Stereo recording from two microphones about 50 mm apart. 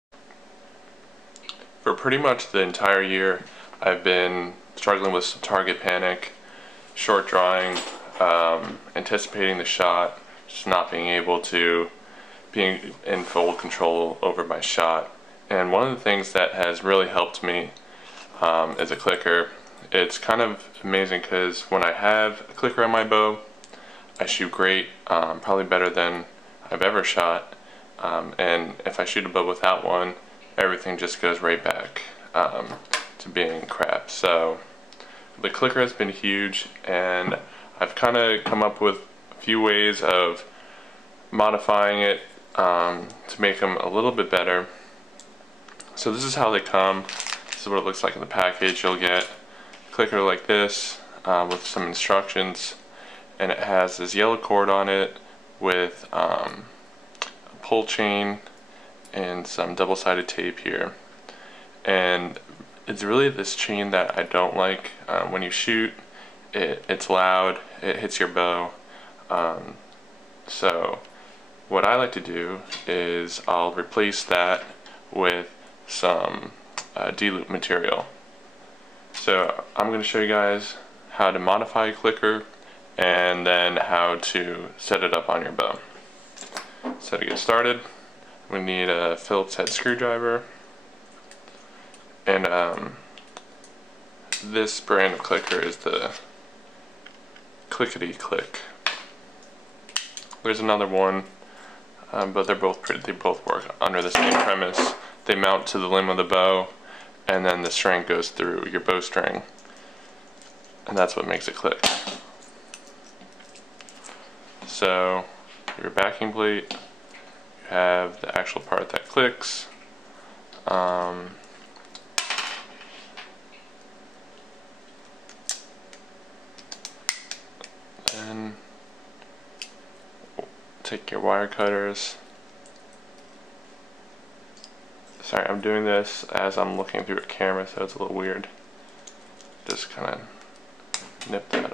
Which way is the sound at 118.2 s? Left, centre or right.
Centre.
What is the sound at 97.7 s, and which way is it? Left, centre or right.
Speech, centre.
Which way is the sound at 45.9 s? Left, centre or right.
Centre.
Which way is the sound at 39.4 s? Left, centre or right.
Left.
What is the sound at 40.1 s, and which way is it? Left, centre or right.
Speech, centre.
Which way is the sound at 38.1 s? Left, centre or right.
Left.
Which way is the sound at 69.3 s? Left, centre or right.
Left.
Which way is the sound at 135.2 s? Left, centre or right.
Left.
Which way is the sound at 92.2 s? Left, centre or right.
Centre.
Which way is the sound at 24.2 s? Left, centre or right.
Centre.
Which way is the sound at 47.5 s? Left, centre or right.
Centre.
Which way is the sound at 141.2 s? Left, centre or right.
Centre.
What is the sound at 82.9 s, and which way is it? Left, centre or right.
Speech, centre.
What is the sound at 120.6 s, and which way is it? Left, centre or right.
Speech, centre.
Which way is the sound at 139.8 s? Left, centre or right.
Left.